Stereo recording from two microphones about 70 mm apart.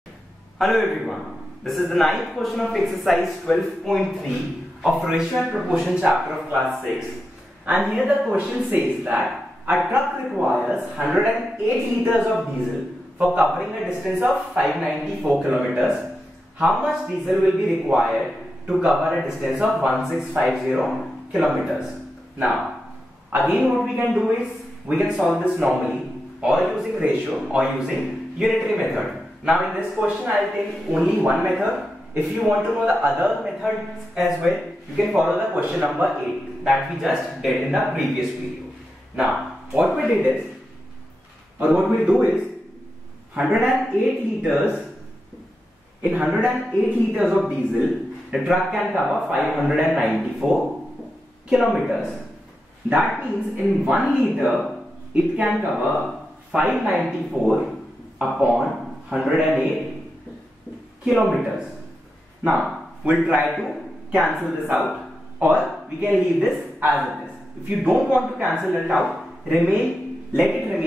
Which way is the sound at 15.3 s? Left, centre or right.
Centre.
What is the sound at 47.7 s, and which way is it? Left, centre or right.
A man's voice, centre.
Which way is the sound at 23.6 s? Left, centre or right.
Centre.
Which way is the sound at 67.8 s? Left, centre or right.
Centre.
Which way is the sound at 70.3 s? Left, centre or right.
Centre.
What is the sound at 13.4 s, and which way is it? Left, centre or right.
A man's voice, centre.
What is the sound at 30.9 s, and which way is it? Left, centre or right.
Speech, centre.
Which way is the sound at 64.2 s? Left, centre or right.
Centre.